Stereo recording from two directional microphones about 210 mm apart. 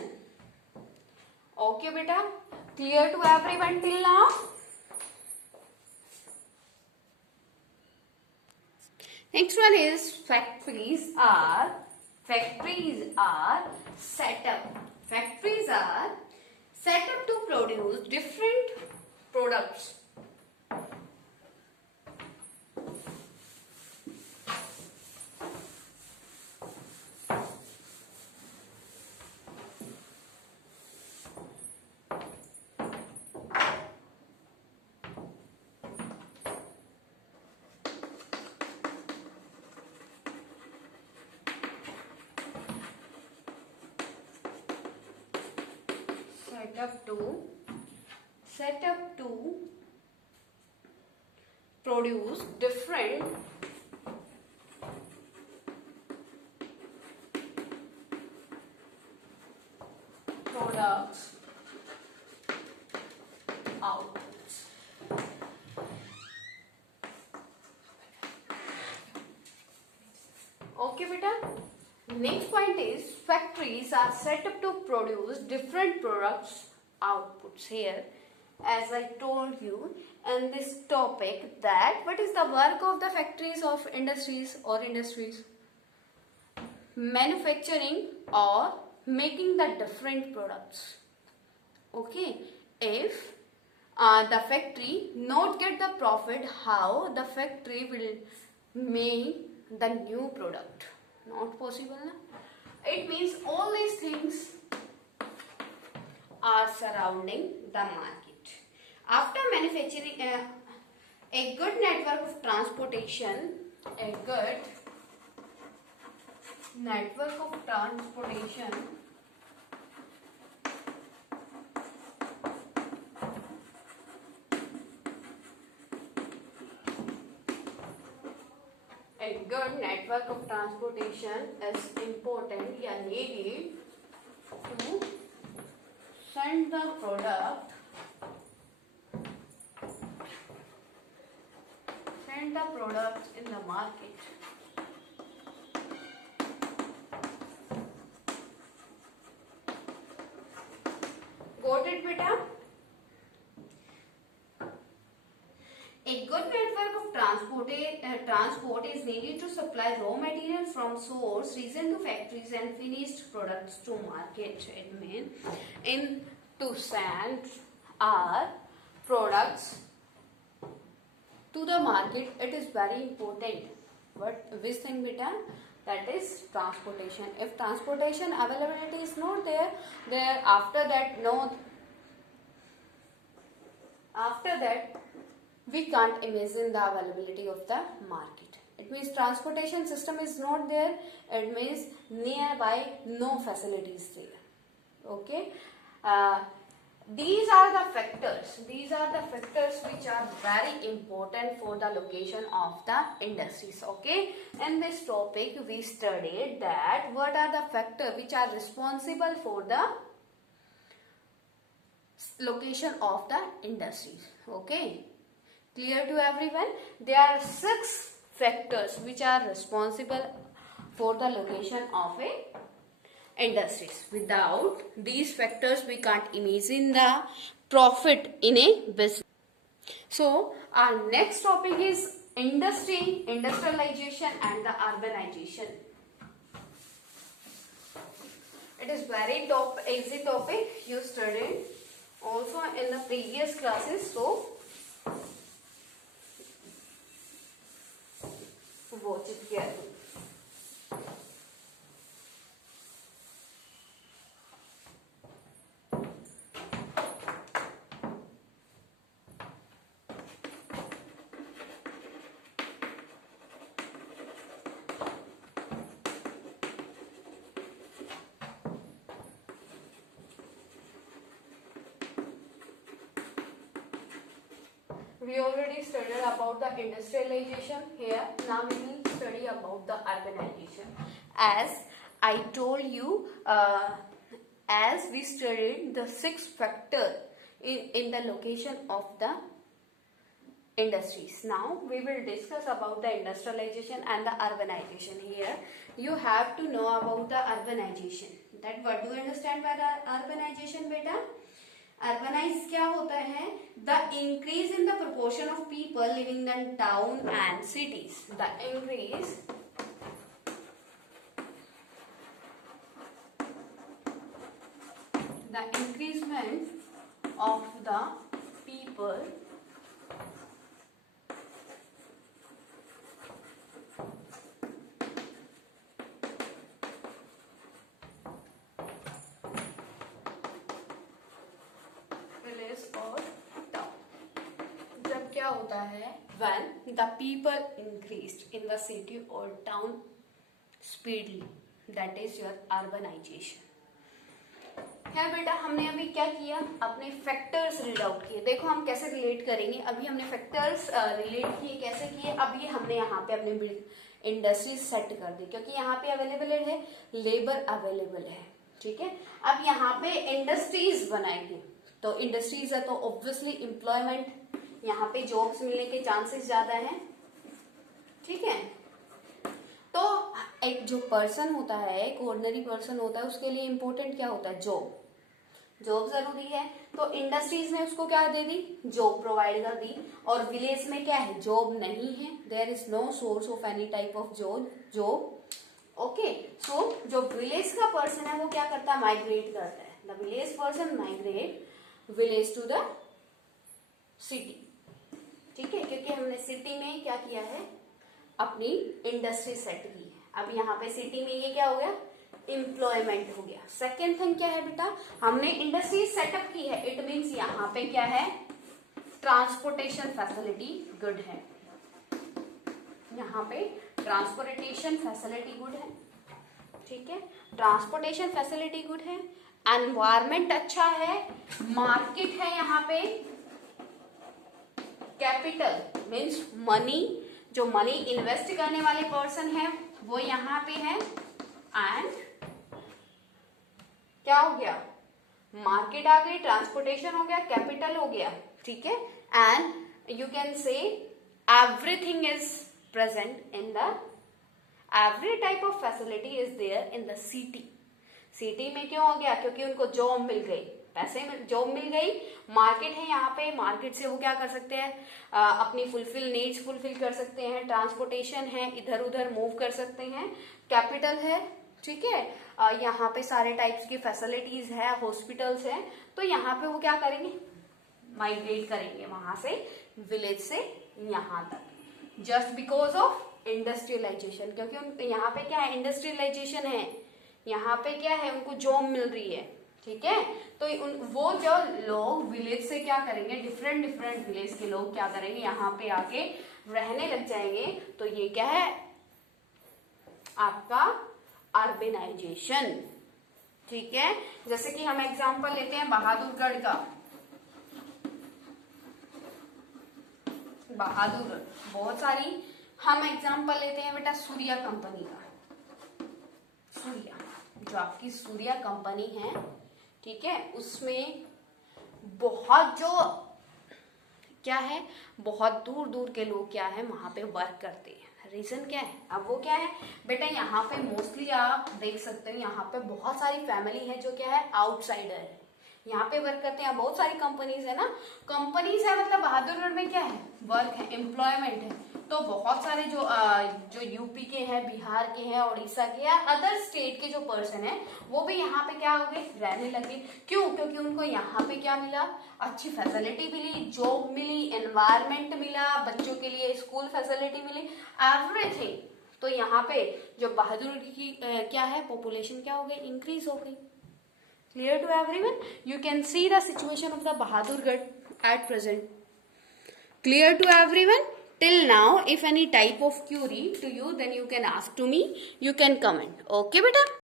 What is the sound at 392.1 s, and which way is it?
A woman's voice, 20° right (ahead or behind).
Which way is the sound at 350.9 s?
5° left (ahead or behind).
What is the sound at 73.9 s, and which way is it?
A woman's voice, 10° left (ahead or behind).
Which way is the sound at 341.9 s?
30° left (ahead or behind).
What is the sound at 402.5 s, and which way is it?
A woman's voice, 10° right (ahead or behind).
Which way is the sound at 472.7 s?
5° left (ahead or behind).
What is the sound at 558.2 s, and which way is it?
A woman's voice, 50° right (ahead or behind).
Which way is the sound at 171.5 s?
25° right (ahead or behind).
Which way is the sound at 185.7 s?
15° right (ahead or behind).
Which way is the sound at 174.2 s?
20° right (ahead or behind).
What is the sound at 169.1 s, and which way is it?
A woman's voice, 10° right (ahead or behind).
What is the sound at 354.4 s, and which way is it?
A woman's voice, 20° right (ahead or behind).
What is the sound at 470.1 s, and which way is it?
A woman's voice, 15° left (ahead or behind).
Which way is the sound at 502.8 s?
20° left (ahead or behind).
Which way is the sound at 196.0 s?
10° right (ahead or behind).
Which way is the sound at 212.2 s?
20° left (ahead or behind).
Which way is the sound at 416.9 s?
10° left (ahead or behind).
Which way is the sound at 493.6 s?
10° left (ahead or behind).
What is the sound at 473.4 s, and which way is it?
A woman's voice, 15° left (ahead or behind).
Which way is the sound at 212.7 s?
15° left (ahead or behind).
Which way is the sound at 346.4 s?
Centre (ahead or behind).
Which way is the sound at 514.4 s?
Centre (ahead or behind).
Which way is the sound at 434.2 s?
10° left (ahead or behind).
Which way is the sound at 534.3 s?
15° left (ahead or behind).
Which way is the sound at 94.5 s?
20° left (ahead or behind).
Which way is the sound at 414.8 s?
5° right (ahead or behind).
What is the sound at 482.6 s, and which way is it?
A woman's voice, centre (ahead or behind).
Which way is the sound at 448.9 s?
10° left (ahead or behind).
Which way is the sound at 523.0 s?
20° left (ahead or behind).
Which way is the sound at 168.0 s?
5° left (ahead or behind).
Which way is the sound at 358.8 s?
20° right (ahead or behind).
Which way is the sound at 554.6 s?
10° left (ahead or behind).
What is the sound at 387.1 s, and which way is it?
A woman's voice, 10° right (ahead or behind).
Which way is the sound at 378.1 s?
20° right (ahead or behind).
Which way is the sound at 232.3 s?
10° right (ahead or behind).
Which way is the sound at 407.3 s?
Centre (ahead or behind).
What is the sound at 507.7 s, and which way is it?
A woman's voice, 15° left (ahead or behind).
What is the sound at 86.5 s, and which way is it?
A woman's voice, 15° left (ahead or behind).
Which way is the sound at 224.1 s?
45° right (ahead or behind).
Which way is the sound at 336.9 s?
30° left (ahead or behind).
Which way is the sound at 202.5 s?
15° left (ahead or behind).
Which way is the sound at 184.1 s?
10° right (ahead or behind).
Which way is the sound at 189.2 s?
20° right (ahead or behind).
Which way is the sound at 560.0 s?
45° right (ahead or behind).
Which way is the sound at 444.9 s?
10° left (ahead or behind).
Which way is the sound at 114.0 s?
15° left (ahead or behind).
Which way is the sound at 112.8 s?
35° left (ahead or behind).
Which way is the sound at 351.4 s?
5° right (ahead or behind).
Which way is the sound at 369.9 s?
20° right (ahead or behind).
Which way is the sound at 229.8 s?
30° right (ahead or behind).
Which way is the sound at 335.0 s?
15° left (ahead or behind).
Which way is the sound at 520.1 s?
10° left (ahead or behind).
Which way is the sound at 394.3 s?
20° right (ahead or behind).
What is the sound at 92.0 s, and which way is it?
A woman's voice, 20° left (ahead or behind).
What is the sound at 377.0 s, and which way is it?
A woman's voice, 10° right (ahead or behind).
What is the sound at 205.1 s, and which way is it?
A woman's voice, 15° left (ahead or behind).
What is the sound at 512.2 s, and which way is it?
Speech, 15° left (ahead or behind).